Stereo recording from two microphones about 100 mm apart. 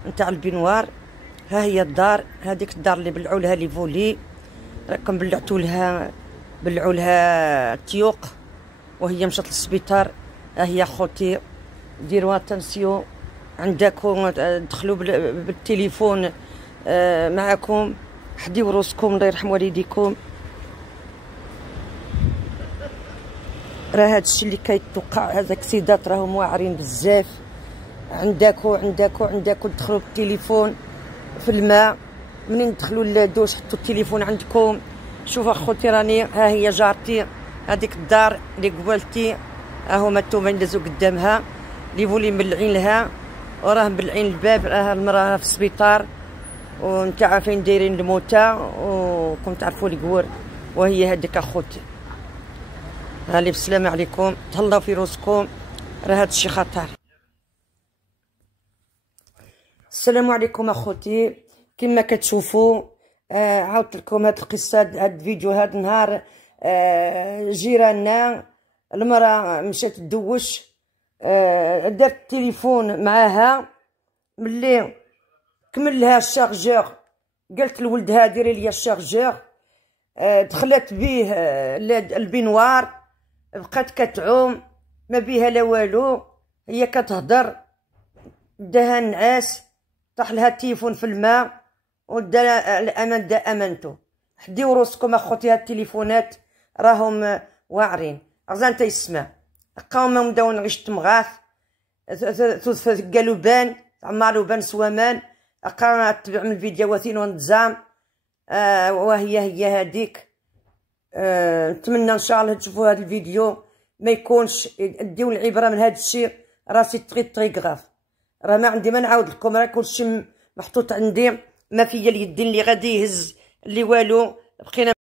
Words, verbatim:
نتاع البنوار. ها هي الدار، هذيك الدار اللي بلعوا لها لي فولي، راكم بلعتوا لها بلعوا لها التيوق وهي مشات للسبيطار. ها هي خوتي ديروا اتنسيون عندكم، دخلوا بالتليفون معكم، حديو روسكم الله يرحم والديكم. راه هادشي اللي كيتوقع، هذاك السيدات راهم واعرين بزاف. عندكو عندكو عندكو تدخلوا بالتليفون في الماء، منين تدخلوا للدوش حطوا التليفون عندكم. شوف اخوتي راني ها هي جارتي، هذيك الدار اللي قبلتي ها هما التوما ندازو قدامها، لي فولي مبلعين لها وراه مبلعين الباب. راه المراه في السبيطار ونتا عارفين دايرين الموتى وكم تعرفوا القور. وهي هذيك اخوتي، هالي بالسلامه عليكم، تهلاو في روسكم، راه هادشي خطر. السلام عليكم اخوتي، كما كتشوفوا آه عاودت لكم هاد القصه، هاد الفيديو هاد النهار. آه جيراننا المراه مشات تدوش، آه دارت التليفون معاها، ملي كمل لها الشارجور قالت لولدها ديري لي الشارجور، آه دخلت بيه آه البنوار، بقات كتعوم ما بيها لا والو، هي كتهضر داها النعاس، طاح لها التليفون في الماء ودا الامان دا امانته. حديو روسكم اخوتي، هاد التليفونات راهم واعرين. غزان تيسمع قاوم مداو نعيش تمغاث ثوث قالوبان عمارو بان سوامان، اقا تبع من الفيديوهات ونتزام. آه وهي هي هذيك. آه نتمنى ان شاء الله تشوفوا هذا الفيديو ما يكونش ديو العبره من هذا الشيء، راسي تري تري غاف. راه ما عندي ما نعاود لكم، راه كلشي محطوط عندي، ما فيا اليدين اللي غادي يهز اللي والو. بقينا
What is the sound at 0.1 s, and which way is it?
Speech, 5° right (ahead or behind).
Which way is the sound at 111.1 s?
15° left (ahead or behind).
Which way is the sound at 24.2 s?
40° left (ahead or behind).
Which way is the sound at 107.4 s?
10° left (ahead or behind).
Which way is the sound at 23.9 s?
25° left (ahead or behind).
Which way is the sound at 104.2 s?
5° left (ahead or behind).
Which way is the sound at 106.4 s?
20° left (ahead or behind).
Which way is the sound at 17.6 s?
10° left (ahead or behind).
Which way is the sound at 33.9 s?
15° left (ahead or behind).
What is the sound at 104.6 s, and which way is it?
Speech, 10° left (ahead or behind).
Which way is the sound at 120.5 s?
30° left (ahead or behind).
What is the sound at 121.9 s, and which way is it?
Speech, 15° right (ahead or behind).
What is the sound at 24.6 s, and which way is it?
Speech, 25° left (ahead or behind).